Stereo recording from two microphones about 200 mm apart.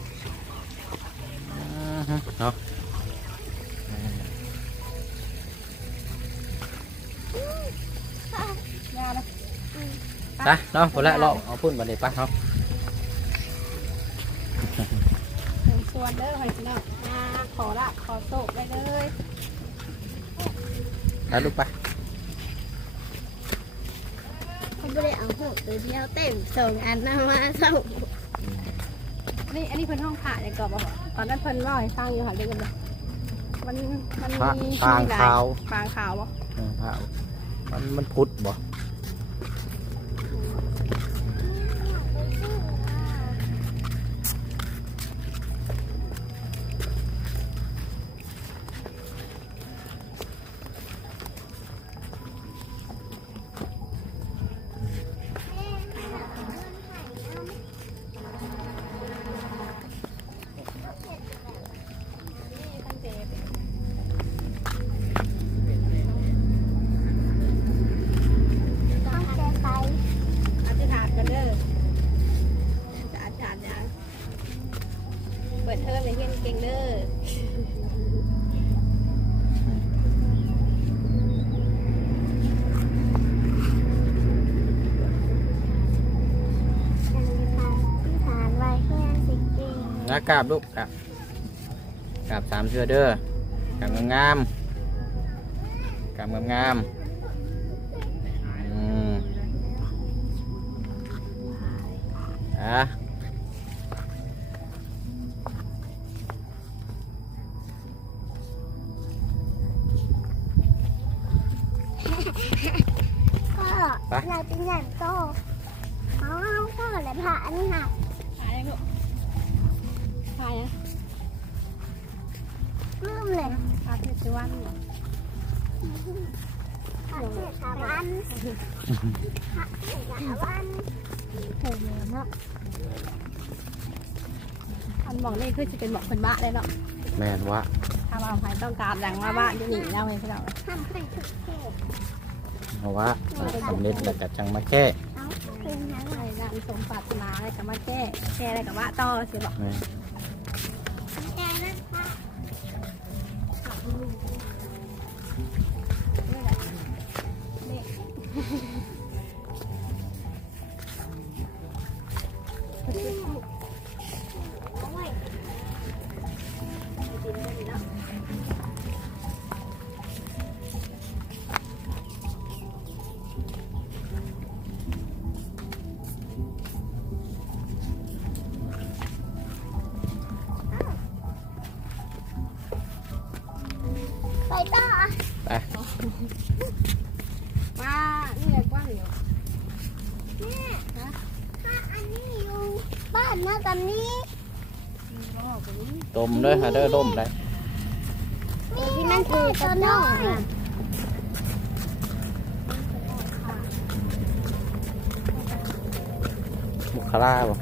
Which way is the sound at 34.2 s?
Centre (ahead or behind).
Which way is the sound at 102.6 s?
10° right (ahead or behind).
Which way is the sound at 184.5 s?
25° left (ahead or behind).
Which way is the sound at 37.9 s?
15° right (ahead or behind).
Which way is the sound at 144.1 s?
20° right (ahead or behind).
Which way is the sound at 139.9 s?
20° left (ahead or behind).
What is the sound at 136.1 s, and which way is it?
Speech, 20° left (ahead or behind).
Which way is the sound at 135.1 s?
5° left (ahead or behind).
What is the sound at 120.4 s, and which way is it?
Music, 25° left (ahead or behind).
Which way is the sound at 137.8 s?
10° left (ahead or behind).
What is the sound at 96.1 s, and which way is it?
Speech, 10° right (ahead or behind).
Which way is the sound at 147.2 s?
15° left (ahead or behind).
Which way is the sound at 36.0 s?
5° left (ahead or behind).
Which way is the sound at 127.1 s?
5° right (ahead or behind).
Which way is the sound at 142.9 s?
20° right (ahead or behind).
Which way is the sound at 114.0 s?
10° right (ahead or behind).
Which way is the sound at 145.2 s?
10° right (ahead or behind).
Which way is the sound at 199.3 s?
20° left (ahead or behind).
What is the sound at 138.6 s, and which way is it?
Speech, 5° left (ahead or behind).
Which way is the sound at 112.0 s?
25° left (ahead or behind).